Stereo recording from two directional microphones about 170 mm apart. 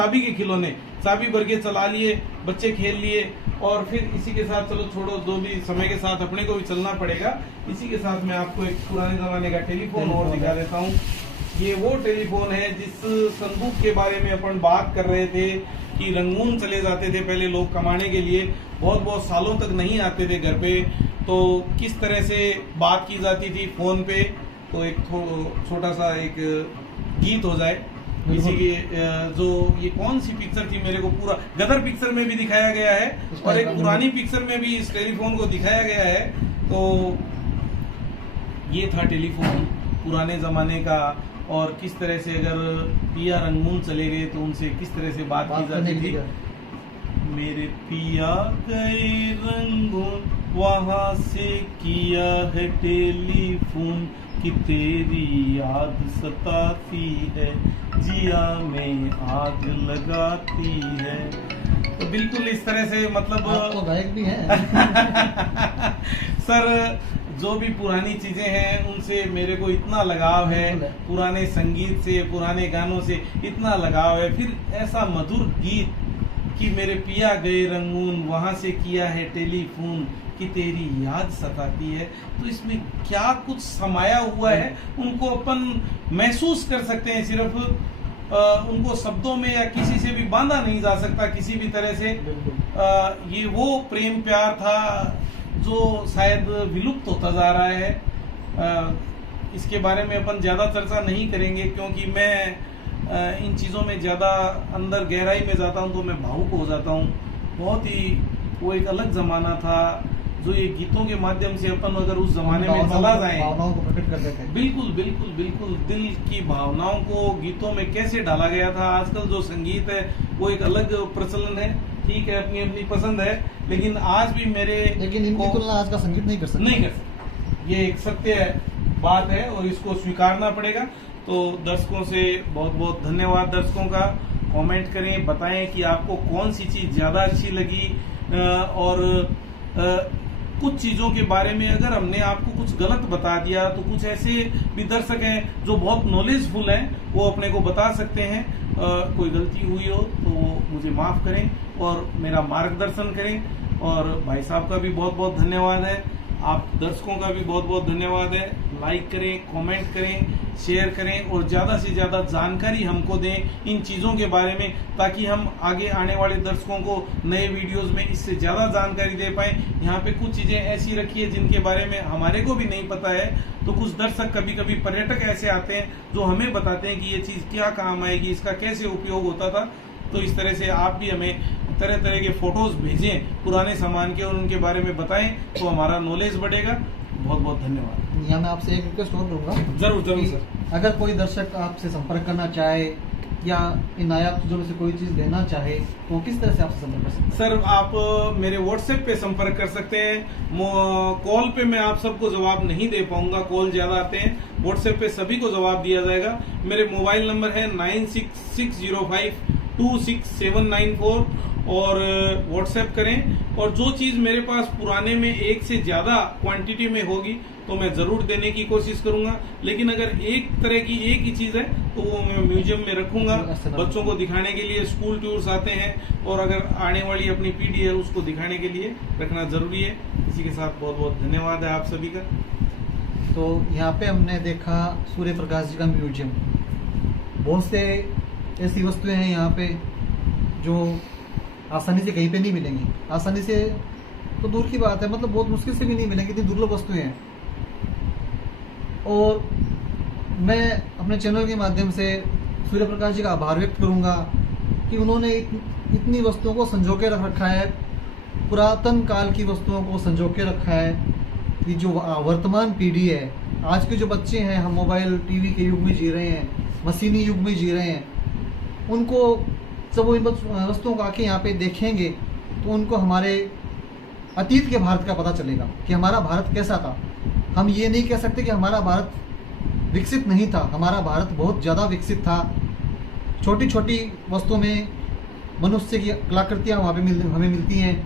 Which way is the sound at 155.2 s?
20° left (ahead or behind).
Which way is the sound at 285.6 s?
Centre (ahead or behind).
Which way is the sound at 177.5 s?
15° left (ahead or behind).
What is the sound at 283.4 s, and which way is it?
Speech, centre (ahead or behind).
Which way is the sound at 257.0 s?
10° right (ahead or behind).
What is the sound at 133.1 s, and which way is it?
A man's voice, 15° left (ahead or behind).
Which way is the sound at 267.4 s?
Centre (ahead or behind).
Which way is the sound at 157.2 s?
35° left (ahead or behind).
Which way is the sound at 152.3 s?
15° left (ahead or behind).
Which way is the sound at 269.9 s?
Centre (ahead or behind).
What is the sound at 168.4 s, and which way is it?
A man's voice, 20° left (ahead or behind).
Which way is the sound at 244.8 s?
Centre (ahead or behind).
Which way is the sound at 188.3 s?
25° right (ahead or behind).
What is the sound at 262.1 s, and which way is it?
A man's voice, centre (ahead or behind).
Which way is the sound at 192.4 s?
10° right (ahead or behind).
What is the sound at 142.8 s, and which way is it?
A man's voice, 20° left (ahead or behind).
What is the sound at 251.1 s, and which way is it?
A man's voice, centre (ahead or behind).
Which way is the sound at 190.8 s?
10° right (ahead or behind).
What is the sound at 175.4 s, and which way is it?
A man's voice, 15° left (ahead or behind).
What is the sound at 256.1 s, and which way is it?
Speech, 30° right (ahead or behind).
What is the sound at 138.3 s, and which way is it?
A man's voice, 15° left (ahead or behind).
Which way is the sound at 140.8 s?
20° left (ahead or behind).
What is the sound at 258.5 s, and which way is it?
A man's voice, centre (ahead or behind).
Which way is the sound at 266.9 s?
10° left (ahead or behind).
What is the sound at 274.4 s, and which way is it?
Speech, centre (ahead or behind).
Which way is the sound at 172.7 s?
20° left (ahead or behind).